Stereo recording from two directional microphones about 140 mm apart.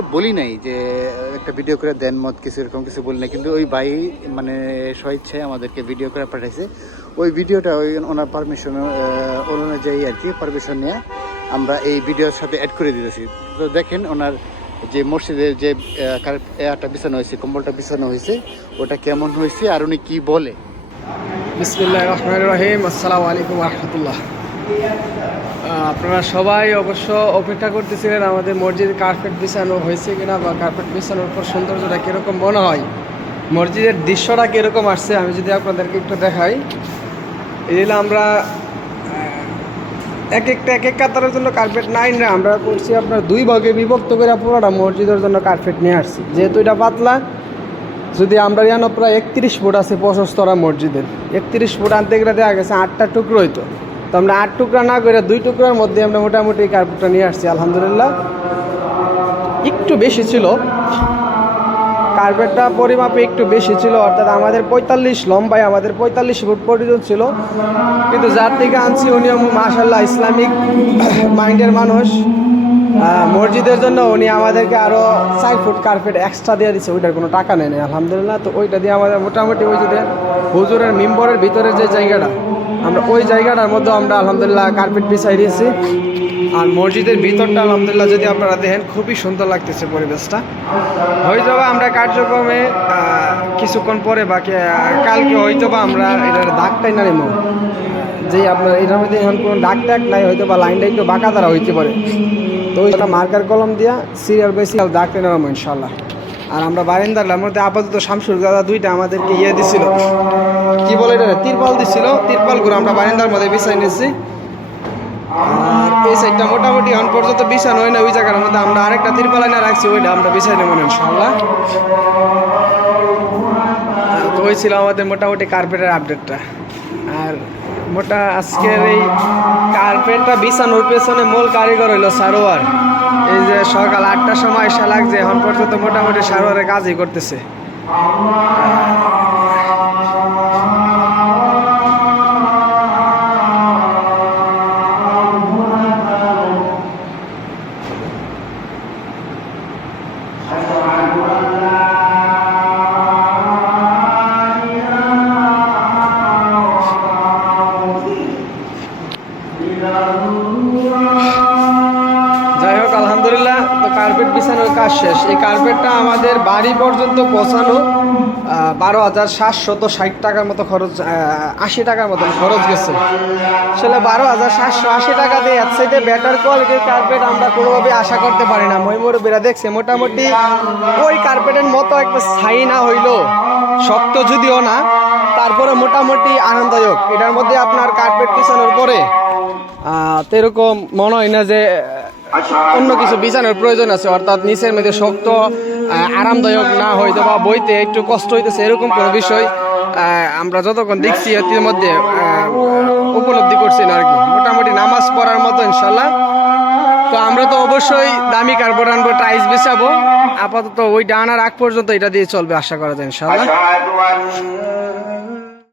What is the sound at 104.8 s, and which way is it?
A man's voice, 5° left (ahead or behind).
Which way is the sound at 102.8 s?
25° left (ahead or behind).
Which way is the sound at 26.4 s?
15° right (ahead or behind).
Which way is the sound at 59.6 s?
5° left (ahead or behind).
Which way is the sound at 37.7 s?
Centre (ahead or behind).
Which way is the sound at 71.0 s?
35° left (ahead or behind).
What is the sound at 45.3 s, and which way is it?
A man's voice, 15° right (ahead or behind).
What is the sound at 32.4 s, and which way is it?
Speech, centre (ahead or behind).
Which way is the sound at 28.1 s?
Centre (ahead or behind).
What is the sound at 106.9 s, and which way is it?
A man's voice, centre (ahead or behind).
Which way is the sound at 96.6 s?
Centre (ahead or behind).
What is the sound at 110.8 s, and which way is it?
A man's voice, centre (ahead or behind).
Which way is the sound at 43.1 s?
20° left (ahead or behind).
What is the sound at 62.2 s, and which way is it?
A man's voice, centre (ahead or behind).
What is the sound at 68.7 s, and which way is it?
A man's voice, 20° left (ahead or behind).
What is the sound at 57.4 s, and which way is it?
A man's voice, 20° left (ahead or behind).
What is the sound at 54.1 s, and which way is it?
A man's voice, centre (ahead or behind).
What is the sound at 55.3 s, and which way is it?
A man's voice, 25° left (ahead or behind).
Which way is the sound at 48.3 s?
15° left (ahead or behind).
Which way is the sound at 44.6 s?
Centre (ahead or behind).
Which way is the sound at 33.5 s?
10° right (ahead or behind).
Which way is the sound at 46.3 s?
Centre (ahead or behind).